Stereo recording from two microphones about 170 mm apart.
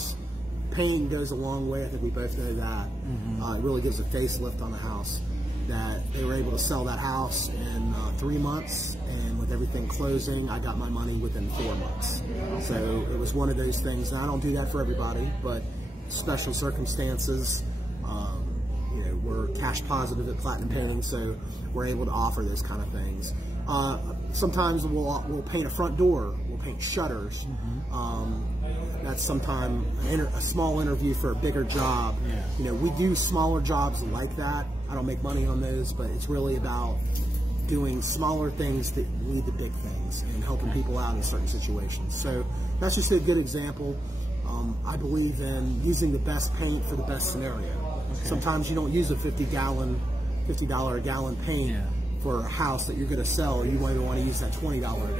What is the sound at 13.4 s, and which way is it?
Speech, 20° right (ahead or behind).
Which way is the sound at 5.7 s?
20° right (ahead or behind).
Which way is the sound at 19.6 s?
20° right (ahead or behind).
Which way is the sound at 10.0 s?
20° right (ahead or behind).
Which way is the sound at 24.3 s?
20° right (ahead or behind).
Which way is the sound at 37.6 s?
20° right (ahead or behind).